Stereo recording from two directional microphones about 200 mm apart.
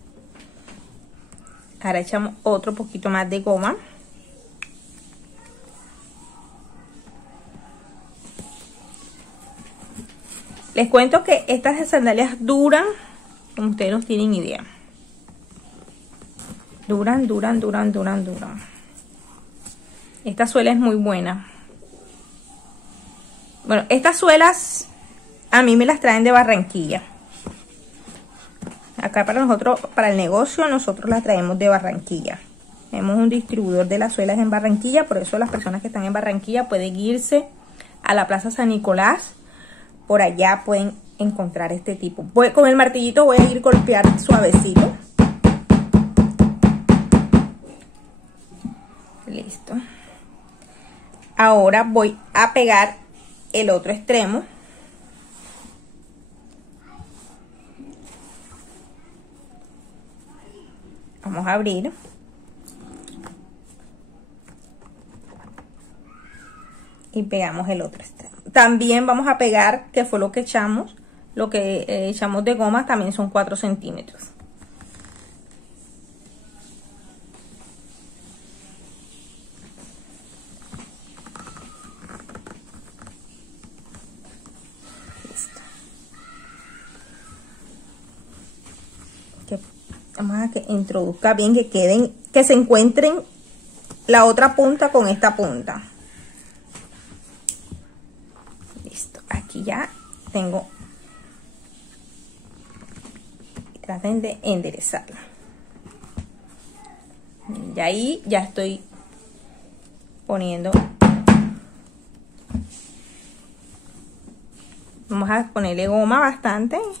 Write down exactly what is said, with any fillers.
Ahora echamos otro poquito más de goma. Les cuento que estas sandalias duran, como ustedes no tienen idea. Duran, duran, duran, duran, duran. Esta suela es muy buena. Bueno, estas suelas a mí me las traen de Barranquilla. Acá para nosotros, para el negocio, nosotros las traemos de Barranquilla. Tenemos un distribuidor de las suelas en Barranquilla, por eso las personas que están en Barranquilla pueden irse a la Plaza San Nicolás. Por allá pueden encontrar este tipo. Voy, con el martillito voy a ir a golpear suavecito. Listo. Ahora voy a pegar el otro extremo. Vamos a abrir. Y pegamos el otro extremo. También vamos a pegar, que fue lo que echamos, lo que eh, echamos de goma, también son cuatro centímetros. Listo. Que, vamos a que introduzca bien, que queden, que se encuentren la otra punta con esta punta. Aquí ya tengo. Traten de enderezarla. Y ahí ya estoy poniendo. Vamos a ponerle goma bastante.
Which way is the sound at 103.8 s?
10° right (ahead or behind).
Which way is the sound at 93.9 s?
10° right (ahead or behind).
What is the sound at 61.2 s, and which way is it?
A woman's voice, 10° right (ahead or behind).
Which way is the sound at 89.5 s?
15° right (ahead or behind).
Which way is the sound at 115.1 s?
10° right (ahead or behind).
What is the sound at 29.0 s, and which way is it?
Speech, 5° right (ahead or behind).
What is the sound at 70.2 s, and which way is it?
A woman's voice, 5° right (ahead or behind).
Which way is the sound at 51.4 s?
10° right (ahead or behind).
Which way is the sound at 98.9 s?
5° right (ahead or behind).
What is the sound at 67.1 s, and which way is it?
A woman's voice, 10° right (ahead or behind).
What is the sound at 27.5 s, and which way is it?
Music, 15° right (ahead or behind).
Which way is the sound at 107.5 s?
5° right (ahead or behind).